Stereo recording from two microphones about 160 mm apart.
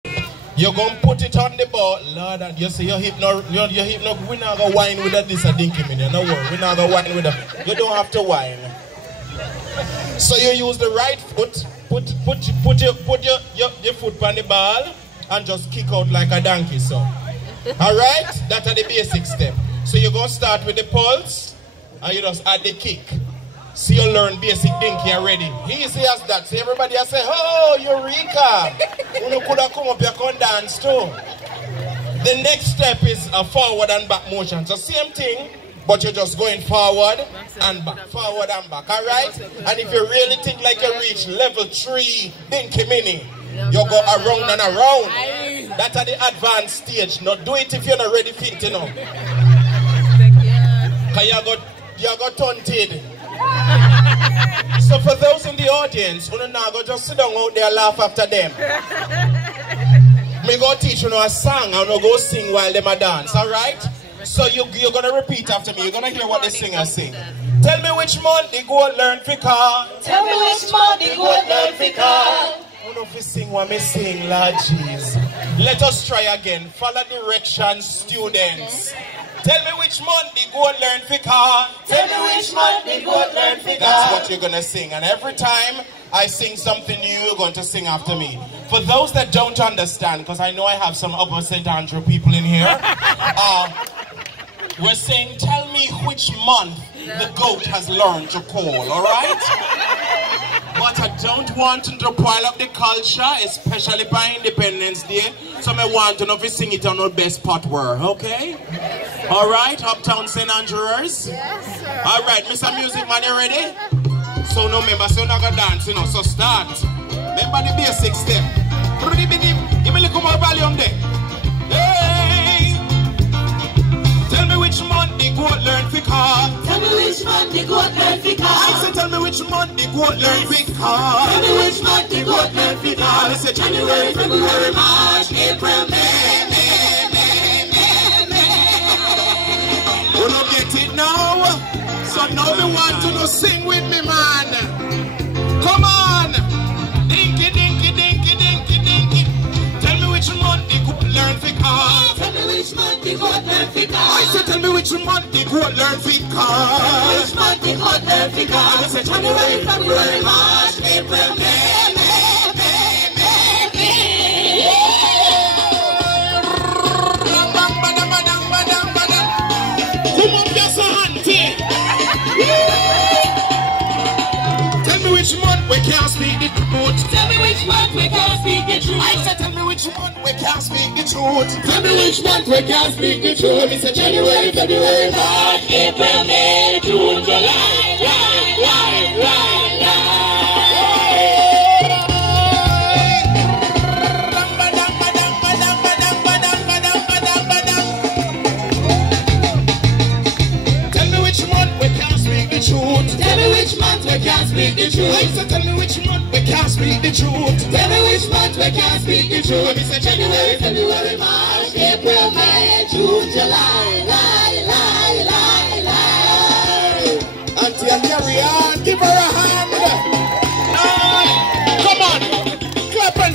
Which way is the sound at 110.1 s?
15° right (ahead or behind).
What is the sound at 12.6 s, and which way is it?
Speech, 20° right (ahead or behind).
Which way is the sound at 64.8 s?
30° right (ahead or behind).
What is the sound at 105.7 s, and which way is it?
Music, 15° right (ahead or behind).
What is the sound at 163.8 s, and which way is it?
Music, 55° right (ahead or behind).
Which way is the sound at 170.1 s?
55° right (ahead or behind).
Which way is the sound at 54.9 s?
20° right (ahead or behind).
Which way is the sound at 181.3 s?
25° right (ahead or behind).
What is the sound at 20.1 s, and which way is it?
Speech, 20° right (ahead or behind).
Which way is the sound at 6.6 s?
20° right (ahead or behind).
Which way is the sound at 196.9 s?
25° right (ahead or behind).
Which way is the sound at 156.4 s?
20° right (ahead or behind).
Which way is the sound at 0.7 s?
20° right (ahead or behind).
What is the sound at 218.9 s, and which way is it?
Music, 25° right (ahead or behind).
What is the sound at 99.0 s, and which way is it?
Speech, 40° left (ahead or behind).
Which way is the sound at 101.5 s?
15° right (ahead or behind).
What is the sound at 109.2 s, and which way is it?
A man's voice, 15° right (ahead or behind).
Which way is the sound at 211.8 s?
20° left (ahead or behind).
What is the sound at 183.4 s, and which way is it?
Music, 50° left (ahead or behind).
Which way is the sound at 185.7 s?
10° left (ahead or behind).